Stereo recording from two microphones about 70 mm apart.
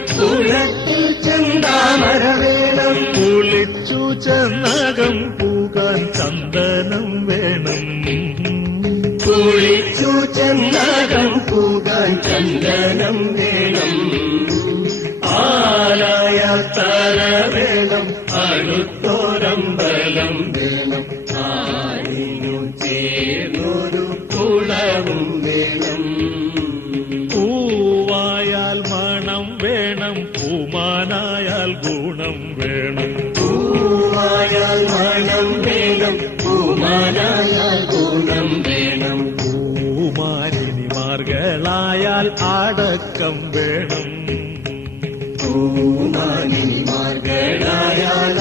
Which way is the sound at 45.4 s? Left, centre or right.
Right.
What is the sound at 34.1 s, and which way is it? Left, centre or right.
Music, right.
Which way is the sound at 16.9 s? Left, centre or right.
Centre.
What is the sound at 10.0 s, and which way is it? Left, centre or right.
Music, right.